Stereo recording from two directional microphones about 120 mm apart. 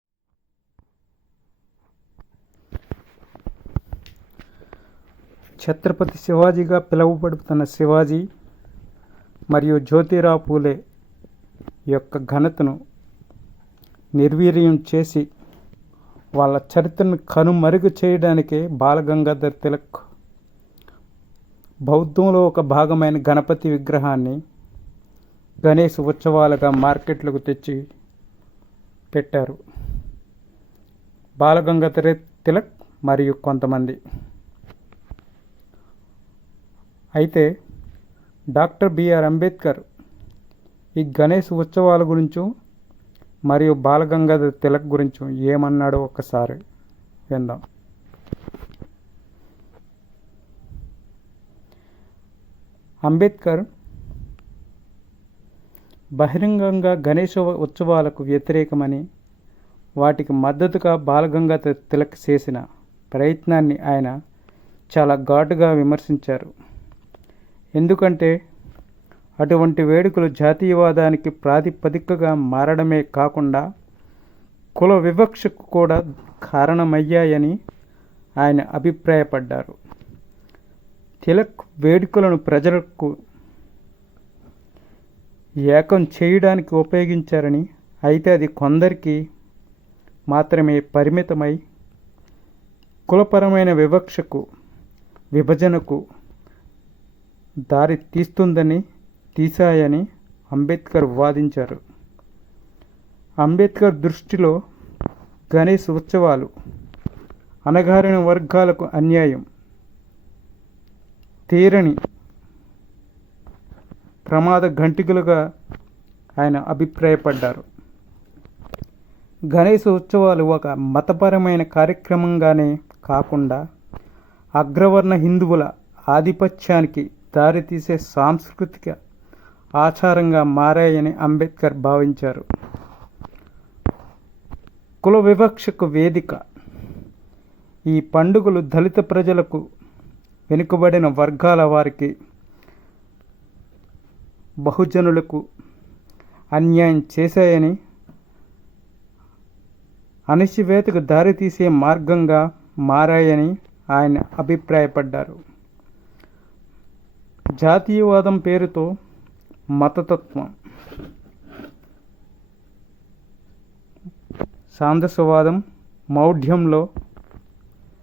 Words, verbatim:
ఛత్రపతి శివాజీగా పిలువబడుతున్న శివాజీ మరియు జ్యోతిరావు పూలే యొక్క ఘనతను నిర్వీర్యం చేసి వాళ్ళ చరిత్రను కనుమరుగు చేయడానికే బాలగంగాధర్ తిలక్ బౌద్ధంలో ఒక భాగమైన గణపతి విగ్రహాన్ని గణేష్ ఉత్సవాలుగా మార్కెట్లకు తెచ్చి పెట్టారు. బాలగంగాధర్ తిలక్ మరియు కొంతమంది. అయితే డాక్టర్ బిఆర్ అంబేద్కర్ ఈ గణేష్ ఉత్సవాల గురించి మరియు బాలగంగాధర్ తిలక్ గురించి ఏమన్నాడో ఒకసారి విందాం. అంబేద్కర్ బహిరంగంగా గణేష ఉత్సవాలకు వ్యతిరేకమని, వాటికి మద్దతుగా బాలగంగాధర్ తిలక్ చేసిన ప్రయత్నాన్ని ఆయన చాలా ఘాటుగా విమర్శించారు. ఎందుకంటే అటువంటి వేడుకలు జాతీయవాదానికి ప్రాతిపదికగా మారడమే కాకుండా కుల వివక్షకు కూడా కారణమయ్యాయని ఆయన అభిప్రాయపడ్డారు. తిలక్ వేడుకలను ప్రజలకు ఏకం చేయడానికి ఉపయోగించారని, అయితే అది కొందరికి మాత్రమే పరిమితమై కులపరమైన వివక్షకు, విభజనకు దారి తీస్తుందని తీశాయని అంబేద్కర్ వాదించారు. అంబేద్కర్ దృష్టిలో గణేష్ ఉత్సవాలు అణగారిన వర్గాలకు అన్యాయం, తీరని ప్రమాద గంటికలుగా ఆయన అభిప్రాయపడ్డారు. గణేష్ ఉత్సవాలు ఒక మతపరమైన కార్యక్రమంగానే కాకుండా అగ్రవర్ణ హిందువుల ఆధిపత్యానికి దారితీసే సాంస్కృతిక ఆచారంగా మారాయని అంబేద్కర్ భావించారు. కుల వివక్షకు వేదిక ఈ పండుగలు దళిత ప్రజలకు, వెనుకబడిన వర్గాల వారికి, బహుజనులకు అన్యాయం చేశాయని, అణచివేతకు దారితీసే మార్గంగా మారాయని ఆయన అభిప్రాయపడ్డారు. జాతీయవాదం పేరుతో మతతత్వం, సాందస్యవాదం, మౌఢ్యంలో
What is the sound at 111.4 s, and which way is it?
Speech, 20° right (ahead or behind).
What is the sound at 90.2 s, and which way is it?
Speech, 20° right (ahead or behind).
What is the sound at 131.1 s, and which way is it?
Speech, 15° right (ahead or behind).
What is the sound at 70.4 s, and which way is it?
Speech, 10° right (ahead or behind).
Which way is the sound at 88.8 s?
25° right (ahead or behind).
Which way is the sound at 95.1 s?
15° right (ahead or behind).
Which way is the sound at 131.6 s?
35° right (ahead or behind).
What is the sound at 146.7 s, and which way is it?
Speech, 15° right (ahead or behind).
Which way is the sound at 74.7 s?
10° right (ahead or behind).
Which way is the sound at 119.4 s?
20° right (ahead or behind).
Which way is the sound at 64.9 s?
Centre (ahead or behind).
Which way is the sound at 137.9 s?
10° right (ahead or behind).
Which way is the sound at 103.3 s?
25° right (ahead or behind).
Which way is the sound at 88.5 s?
10° right (ahead or behind).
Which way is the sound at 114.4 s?
10° right (ahead or behind).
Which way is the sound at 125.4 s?
20° right (ahead or behind).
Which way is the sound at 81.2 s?
15° right (ahead or behind).